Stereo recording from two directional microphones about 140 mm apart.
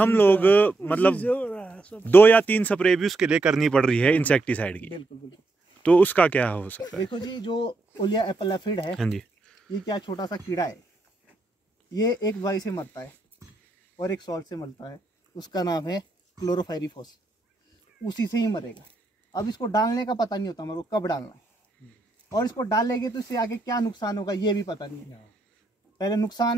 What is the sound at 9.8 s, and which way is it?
Speech, 30° left (ahead or behind).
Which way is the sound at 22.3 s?
30° left (ahead or behind).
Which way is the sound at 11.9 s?
25° left (ahead or behind).